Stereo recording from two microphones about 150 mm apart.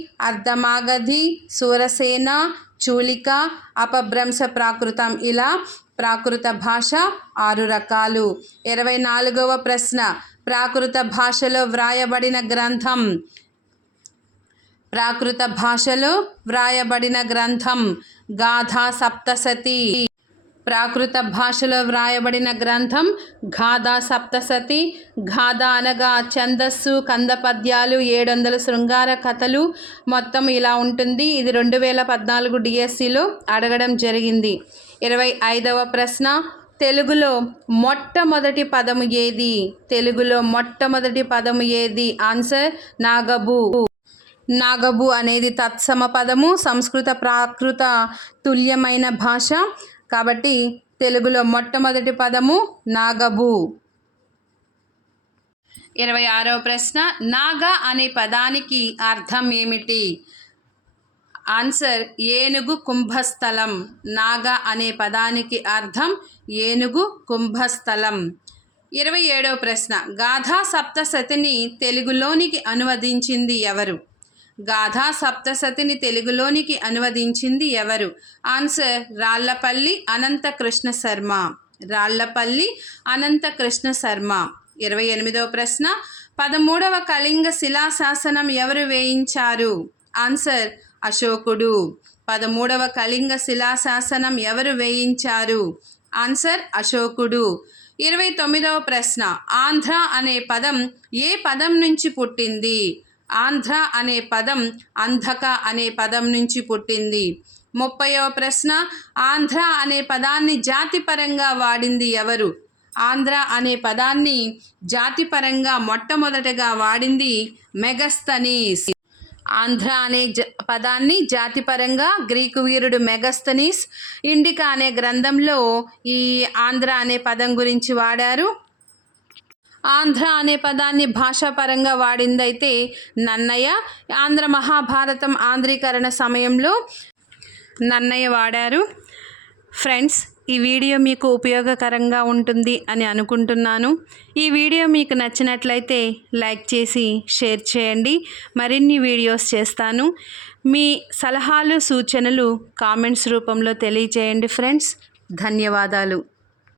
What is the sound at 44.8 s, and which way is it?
Speech, 25° right (ahead or behind).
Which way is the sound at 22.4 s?
15° right (ahead or behind).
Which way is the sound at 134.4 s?
25° right (ahead or behind).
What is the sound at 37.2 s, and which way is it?
A woman's voice, 10° right (ahead or behind).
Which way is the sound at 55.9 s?
15° right (ahead or behind).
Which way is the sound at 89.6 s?
20° right (ahead or behind).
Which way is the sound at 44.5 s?
30° right (ahead or behind).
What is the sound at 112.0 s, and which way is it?
A woman's voice, 20° right (ahead or behind).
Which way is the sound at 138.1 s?
55° right (ahead or behind).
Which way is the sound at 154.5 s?
20° right (ahead or behind).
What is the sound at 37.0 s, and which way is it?
A woman's voice, 10° left (ahead or behind).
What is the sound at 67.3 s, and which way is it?
A woman's voice, 15° right (ahead or behind).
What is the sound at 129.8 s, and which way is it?
A woman's voice, 25° right (ahead or behind).